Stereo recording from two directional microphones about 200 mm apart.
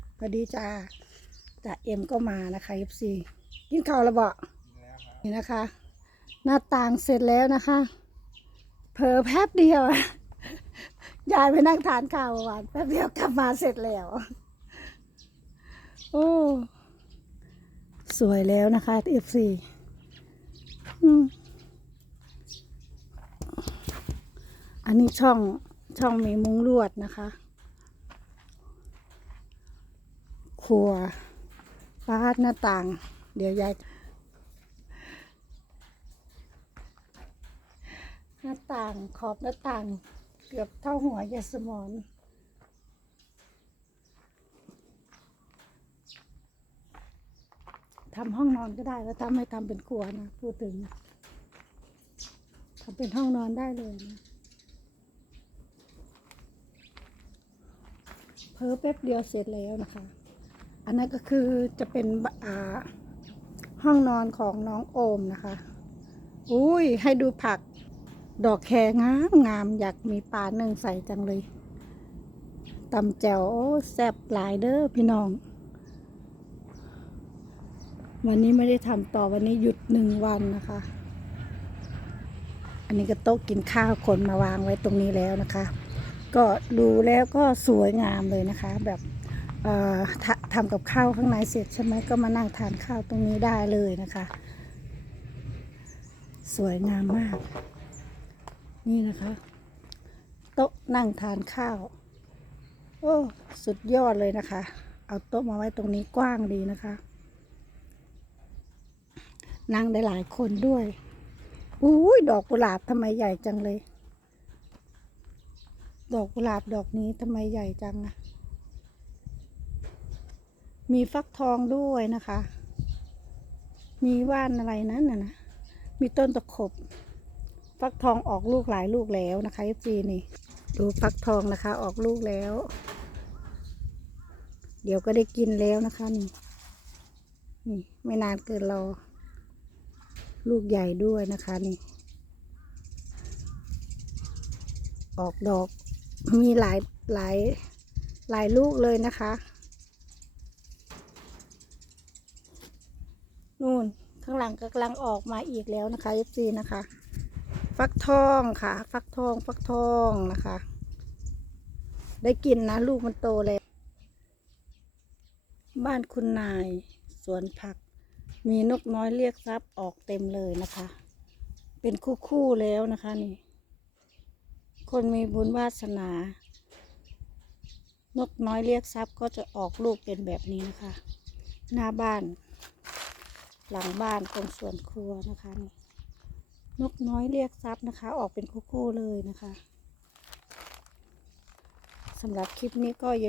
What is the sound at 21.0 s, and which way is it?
Speech, 20° left (ahead or behind).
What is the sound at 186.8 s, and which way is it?
Speech, 5° left (ahead or behind).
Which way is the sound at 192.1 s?
10° left (ahead or behind).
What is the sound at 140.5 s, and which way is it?
Speech, 15° left (ahead or behind).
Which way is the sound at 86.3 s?
15° left (ahead or behind).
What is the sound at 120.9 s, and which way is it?
A woman's voice, 5° left (ahead or behind).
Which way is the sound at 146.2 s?
5° left (ahead or behind).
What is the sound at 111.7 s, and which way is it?
A woman's voice, 10° left (ahead or behind).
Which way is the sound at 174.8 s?
5° right (ahead or behind).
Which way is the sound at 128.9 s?
10° left (ahead or behind).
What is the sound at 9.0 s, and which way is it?
Speech, 10° left (ahead or behind).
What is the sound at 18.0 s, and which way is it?
Speech, 20° left (ahead or behind).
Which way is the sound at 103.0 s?
20° left (ahead or behind).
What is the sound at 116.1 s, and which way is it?
A woman's voice, centre (ahead or behind).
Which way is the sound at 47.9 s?
5° right (ahead or behind).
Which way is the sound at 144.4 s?
50° right (ahead or behind).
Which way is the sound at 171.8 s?
Centre (ahead or behind).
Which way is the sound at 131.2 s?
10° left (ahead or behind).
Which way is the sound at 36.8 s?
5° right (ahead or behind).